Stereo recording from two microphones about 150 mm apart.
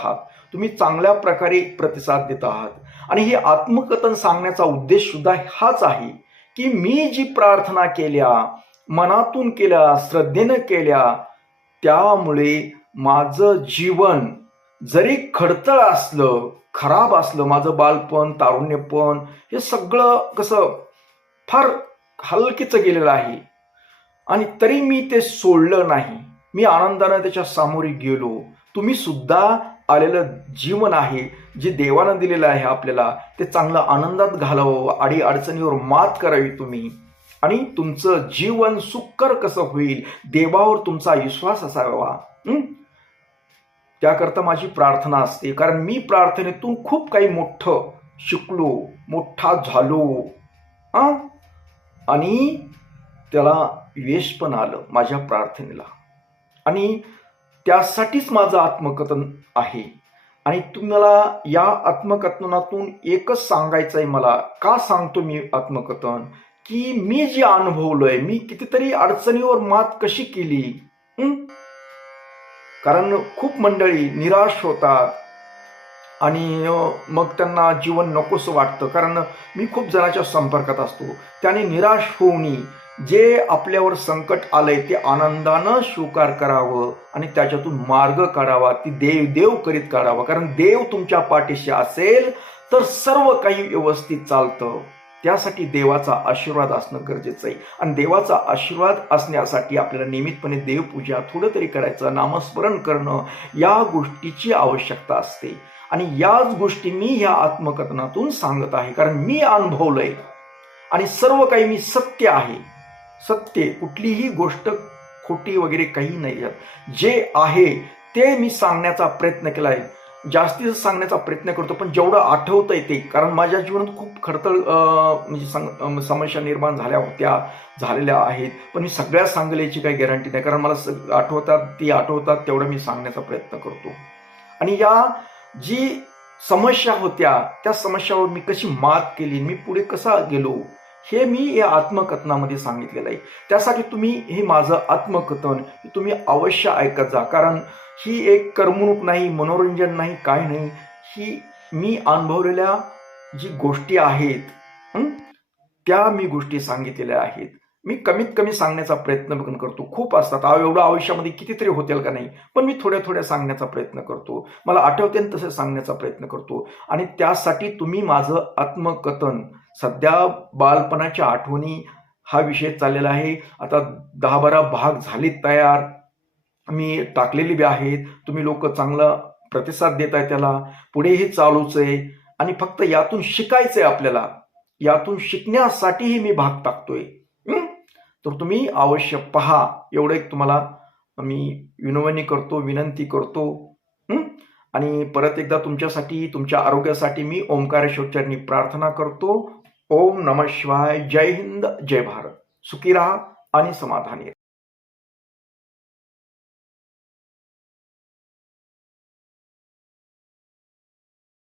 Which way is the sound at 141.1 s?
15° right (ahead or behind).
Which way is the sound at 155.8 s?
10° right (ahead or behind).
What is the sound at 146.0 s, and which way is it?
Speech, 15° right (ahead or behind).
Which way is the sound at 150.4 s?
Centre (ahead or behind).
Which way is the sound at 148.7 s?
Centre (ahead or behind).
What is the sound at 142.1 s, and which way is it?
Speech, centre (ahead or behind).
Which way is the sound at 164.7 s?
10° right (ahead or behind).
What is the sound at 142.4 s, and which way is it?
Speech, 10° right (ahead or behind).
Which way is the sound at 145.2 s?
Centre (ahead or behind).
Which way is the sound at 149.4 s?
25° right (ahead or behind).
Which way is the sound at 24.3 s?
10° right (ahead or behind).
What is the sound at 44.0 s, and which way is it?
Speech, 10° right (ahead or behind).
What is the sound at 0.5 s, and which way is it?
Speech, 10° right (ahead or behind).